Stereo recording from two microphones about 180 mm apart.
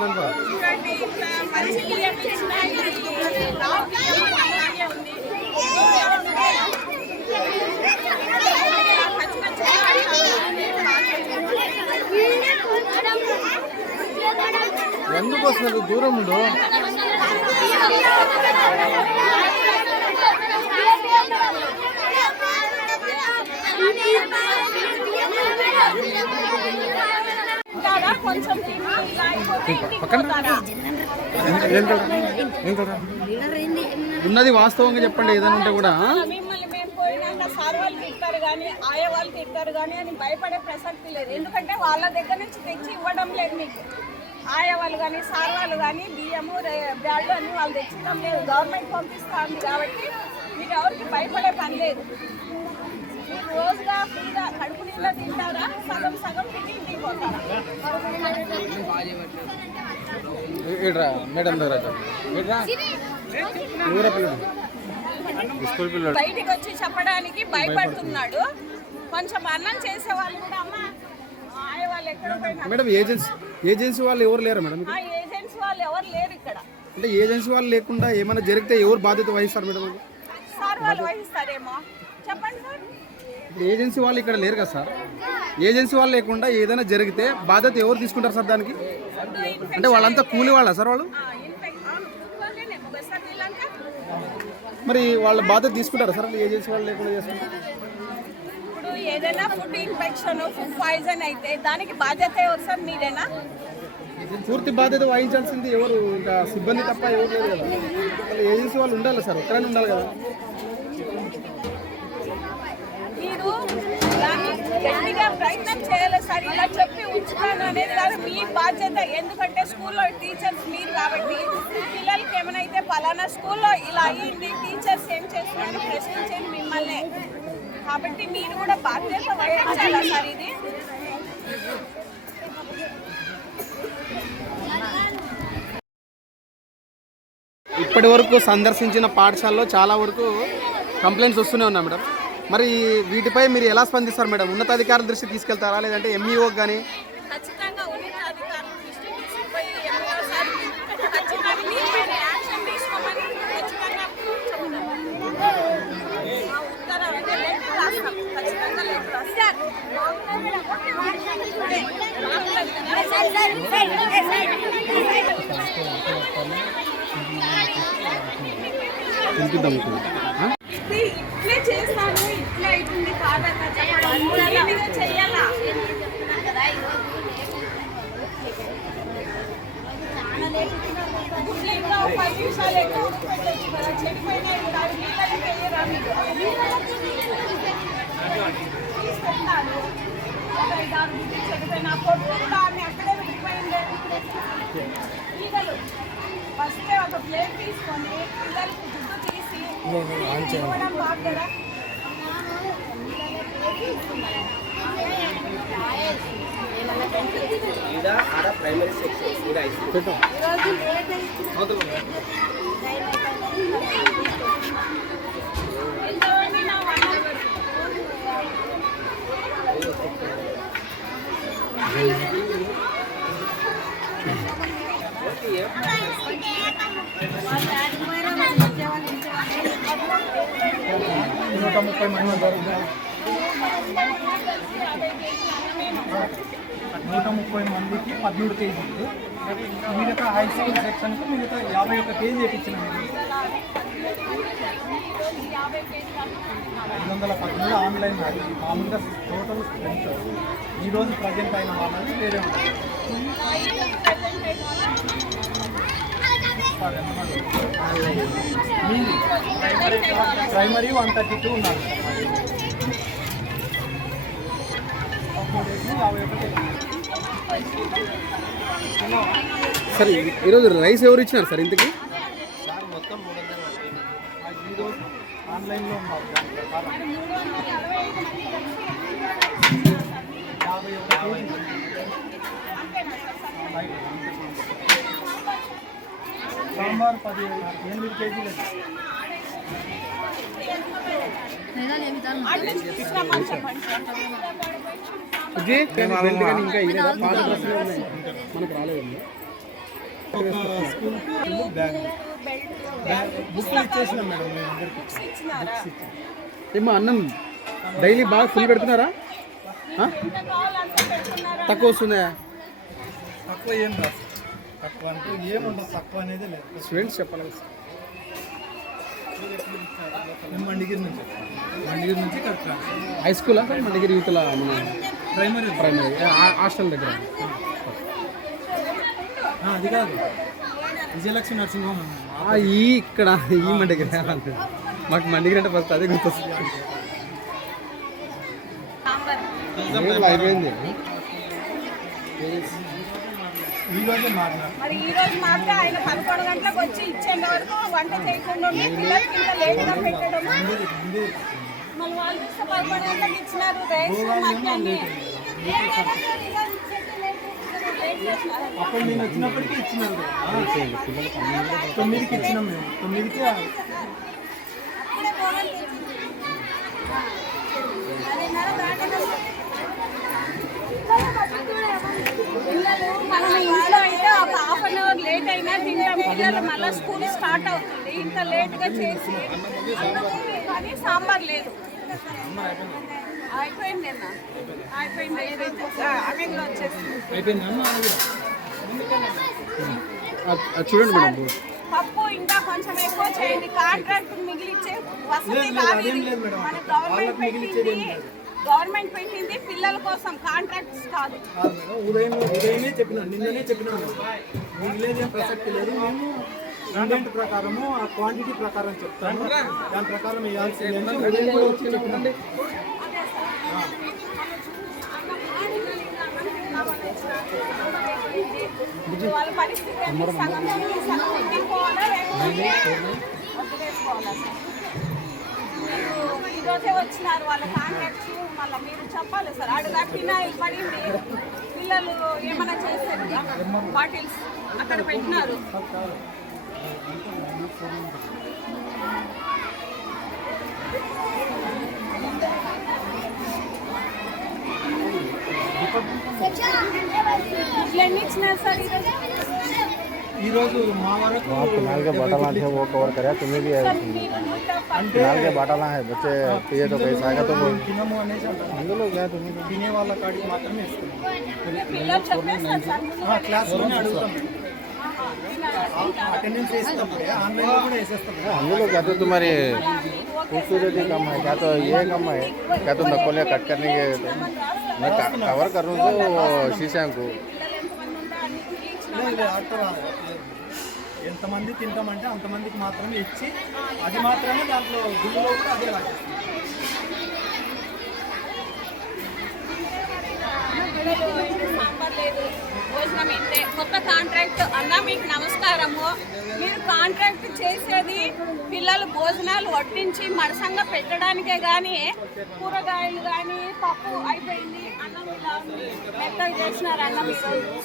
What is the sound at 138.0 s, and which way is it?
Speech, 45° right (ahead or behind).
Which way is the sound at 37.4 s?
30° left (ahead or behind).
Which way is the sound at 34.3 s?
70° right (ahead or behind).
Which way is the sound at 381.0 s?
10° left (ahead or behind).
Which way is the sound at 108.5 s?
50° right (ahead or behind).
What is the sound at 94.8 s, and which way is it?
Speech, 35° right (ahead or behind).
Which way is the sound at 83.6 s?
50° right (ahead or behind).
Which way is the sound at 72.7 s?
50° right (ahead or behind).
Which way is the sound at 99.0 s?
Centre (ahead or behind).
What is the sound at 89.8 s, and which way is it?
Speech, 60° right (ahead or behind).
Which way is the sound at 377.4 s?
5° left (ahead or behind).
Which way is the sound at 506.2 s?
10° left (ahead or behind).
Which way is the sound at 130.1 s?
Centre (ahead or behind).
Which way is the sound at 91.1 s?
60° left (ahead or behind).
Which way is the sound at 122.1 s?
Centre (ahead or behind).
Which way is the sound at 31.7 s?
10° left (ahead or behind).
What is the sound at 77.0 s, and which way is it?
A man's voice, 50° right (ahead or behind).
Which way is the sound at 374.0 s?
15° left (ahead or behind).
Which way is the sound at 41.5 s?
15° left (ahead or behind).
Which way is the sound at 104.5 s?
40° right (ahead or behind).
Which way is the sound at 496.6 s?
10° left (ahead or behind).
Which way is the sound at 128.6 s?
Centre (ahead or behind).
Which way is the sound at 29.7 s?
10° left (ahead or behind).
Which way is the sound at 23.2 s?
Centre (ahead or behind).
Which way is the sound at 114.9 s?
Centre (ahead or behind).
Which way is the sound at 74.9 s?
Centre (ahead or behind).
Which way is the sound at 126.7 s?
Centre (ahead or behind).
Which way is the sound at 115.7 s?
5° right (ahead or behind).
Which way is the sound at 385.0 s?
Centre (ahead or behind).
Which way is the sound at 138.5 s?
35° right (ahead or behind).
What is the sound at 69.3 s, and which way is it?
A woman's voice, 5° left (ahead or behind).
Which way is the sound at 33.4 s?
50° left (ahead or behind).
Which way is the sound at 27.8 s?
20° left (ahead or behind).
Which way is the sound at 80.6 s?
Centre (ahead or behind).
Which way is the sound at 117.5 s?
Centre (ahead or behind).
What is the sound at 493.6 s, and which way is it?
A woman's voice, centre (ahead or behind).